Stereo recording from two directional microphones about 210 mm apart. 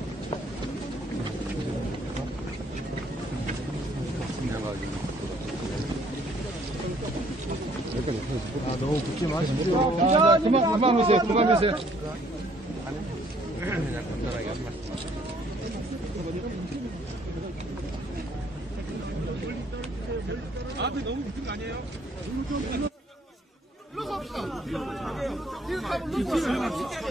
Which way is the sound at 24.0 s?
Centre (ahead or behind).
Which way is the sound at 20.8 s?
55° right (ahead or behind).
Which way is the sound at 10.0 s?
30° right (ahead or behind).